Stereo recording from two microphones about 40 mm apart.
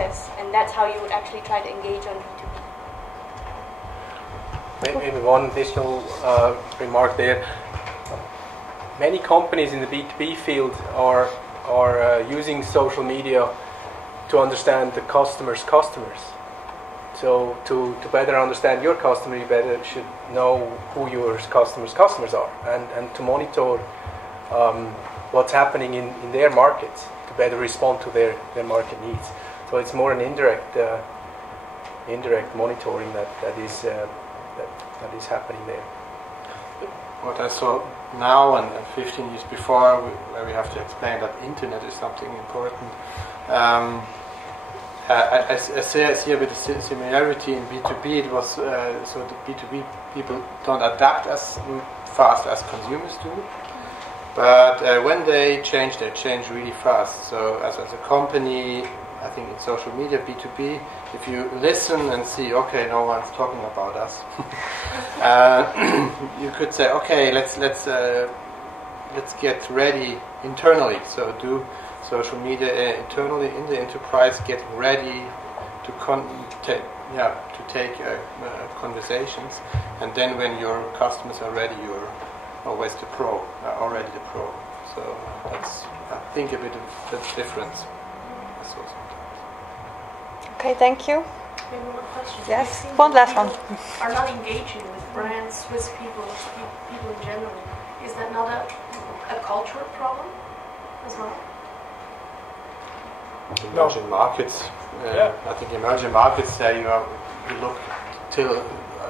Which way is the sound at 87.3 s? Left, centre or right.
Right.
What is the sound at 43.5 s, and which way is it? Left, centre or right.
Speech, right.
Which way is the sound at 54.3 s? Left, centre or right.
Right.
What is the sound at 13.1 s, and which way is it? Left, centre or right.
Speech, right.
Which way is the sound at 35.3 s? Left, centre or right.
Right.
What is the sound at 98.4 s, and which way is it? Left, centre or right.
Speech, right.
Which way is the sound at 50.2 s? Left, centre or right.
Right.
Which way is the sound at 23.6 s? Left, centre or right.
Right.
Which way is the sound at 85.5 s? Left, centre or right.
Right.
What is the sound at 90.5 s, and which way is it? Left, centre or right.
A woman's voice, centre.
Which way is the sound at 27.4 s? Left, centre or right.
Right.